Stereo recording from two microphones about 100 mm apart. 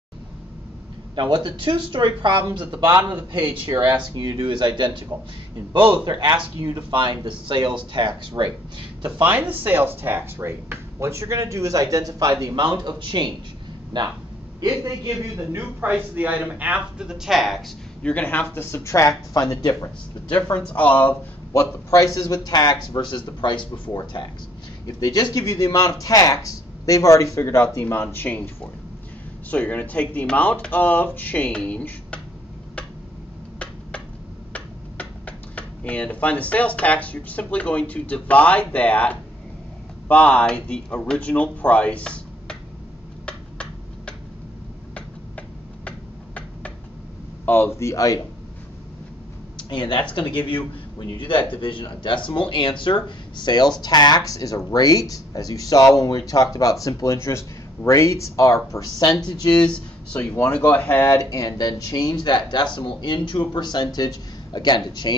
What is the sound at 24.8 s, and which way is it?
Speech, 40° left (ahead or behind).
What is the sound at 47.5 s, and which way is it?
A man's voice, 25° left (ahead or behind).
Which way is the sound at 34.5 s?
15° left (ahead or behind).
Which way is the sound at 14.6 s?
35° right (ahead or behind).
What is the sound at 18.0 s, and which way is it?
Speech, 15° left (ahead or behind).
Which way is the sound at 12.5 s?
50° right (ahead or behind).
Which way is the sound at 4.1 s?
50° right (ahead or behind).